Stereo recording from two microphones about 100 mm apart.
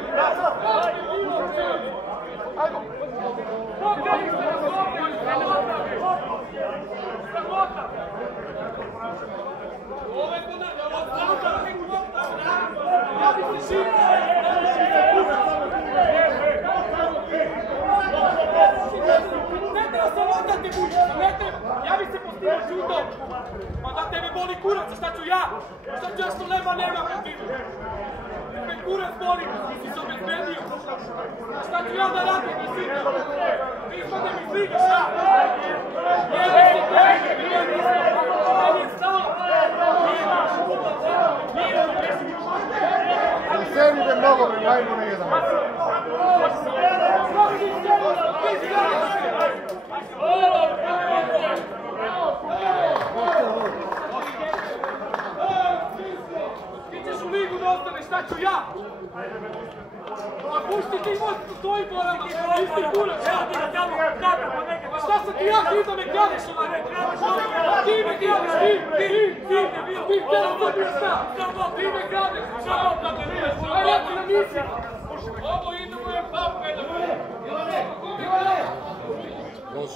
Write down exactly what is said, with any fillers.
Ja bi se postigao čuto, pa da tebe boli kurac, šta ću ja? Šta ću ja što leba nema protiv? Me kurac boli, ti si se obezbedio. A šta ću ja da radim, nisi ne? Ti izvode mi sliga, šta? Jebe se tebi, ti je nisko, meni je stalo. U sebi je mnogo mi majmu ne jedan. Ti ćeš u ligu da ostaneš, šta ću ja? A pušti ti moj stoji bolama, isti kurac, šta ti ga tamo kada, pa neka. A šta sam ti ja ti da me kradeš onaj? Ti me kradeš, ti, ti, ti, ti, tjela dobio šta? Ti me kradeš, šta vam da te niješ? Aj, reci da nisi. Ovo ide moje pape, da moje. Kome kradeš?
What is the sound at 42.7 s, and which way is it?
Chatter, 5° right (ahead or behind).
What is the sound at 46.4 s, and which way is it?
Chatter, centre (ahead or behind).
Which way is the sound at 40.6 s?
30° right (ahead or behind).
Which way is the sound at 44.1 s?
35° right (ahead or behind).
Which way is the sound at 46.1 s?
15° right (ahead or behind).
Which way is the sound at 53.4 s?
20° right (ahead or behind).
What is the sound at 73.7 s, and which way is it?
A man's voice, 15° left (ahead or behind).